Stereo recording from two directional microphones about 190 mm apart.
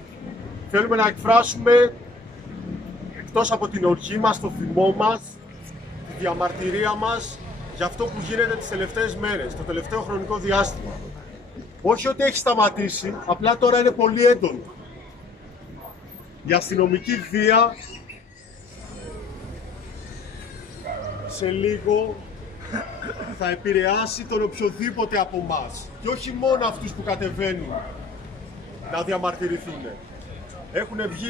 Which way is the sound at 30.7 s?
10° right (ahead or behind).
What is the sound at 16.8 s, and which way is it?
A man's voice, 55° left (ahead or behind).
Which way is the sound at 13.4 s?
30° left (ahead or behind).